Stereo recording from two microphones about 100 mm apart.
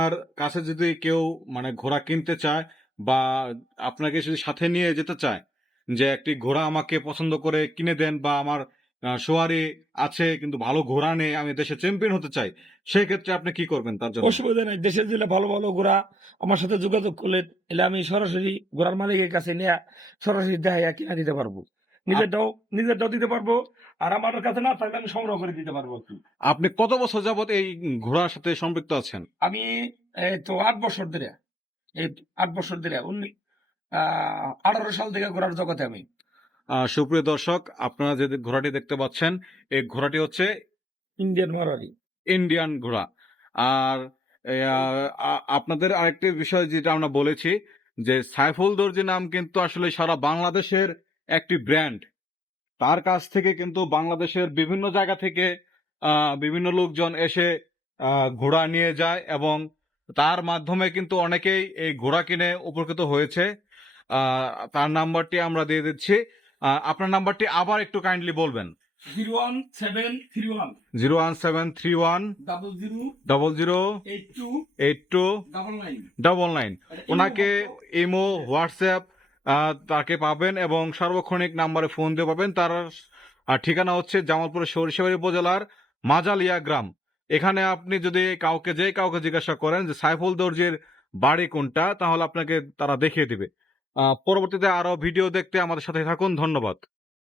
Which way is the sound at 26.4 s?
20° left (ahead or behind).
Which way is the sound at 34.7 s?
35° right (ahead or behind).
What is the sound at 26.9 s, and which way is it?
A man's voice, centre (ahead or behind).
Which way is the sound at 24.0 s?
20° right (ahead or behind).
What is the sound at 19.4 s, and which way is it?
Speech, 35° right (ahead or behind).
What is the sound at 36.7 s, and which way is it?
A man's voice, 5° left (ahead or behind).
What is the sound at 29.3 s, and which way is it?
Speech, 25° right (ahead or behind).